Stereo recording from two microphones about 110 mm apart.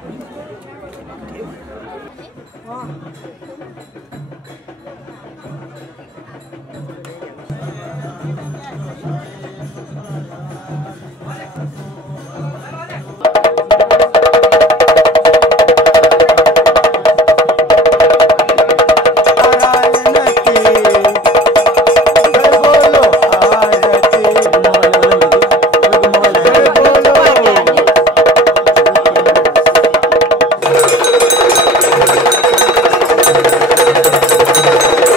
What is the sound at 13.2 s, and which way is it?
Music, 40° left (ahead or behind).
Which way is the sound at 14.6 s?
40° left (ahead or behind).